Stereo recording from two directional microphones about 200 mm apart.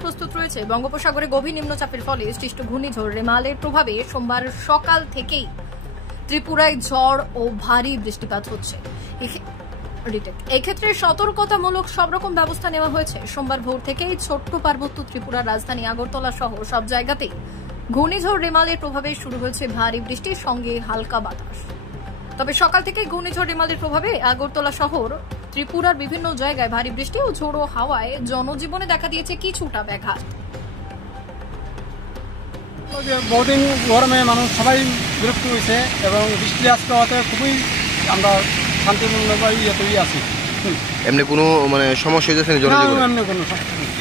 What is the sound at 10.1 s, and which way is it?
Speech, 15° left (ahead or behind).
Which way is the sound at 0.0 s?
15° left (ahead or behind).